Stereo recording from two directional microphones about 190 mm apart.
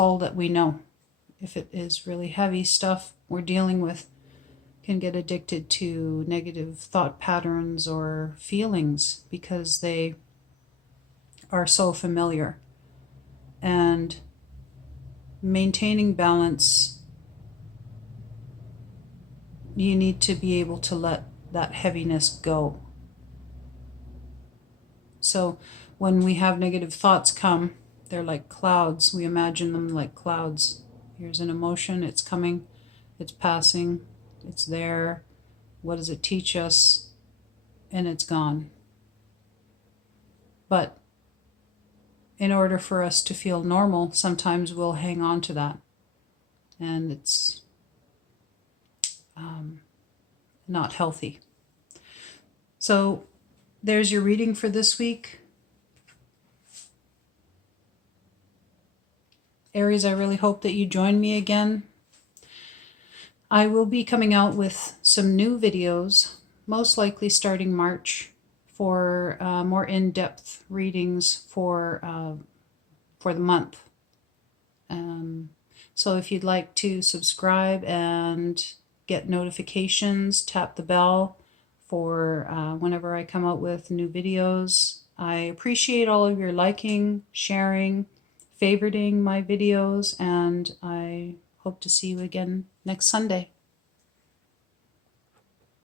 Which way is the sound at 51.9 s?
40° left (ahead or behind).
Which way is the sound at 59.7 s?
40° left (ahead or behind).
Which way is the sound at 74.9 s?
40° left (ahead or behind).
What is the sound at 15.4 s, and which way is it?
Speech, 40° left (ahead or behind).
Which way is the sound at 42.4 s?
40° left (ahead or behind).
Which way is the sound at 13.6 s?
40° left (ahead or behind).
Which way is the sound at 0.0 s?
40° left (ahead or behind).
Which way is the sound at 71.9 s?
40° left (ahead or behind).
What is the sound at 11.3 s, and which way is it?
Speech, 40° left (ahead or behind).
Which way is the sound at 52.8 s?
40° left (ahead or behind).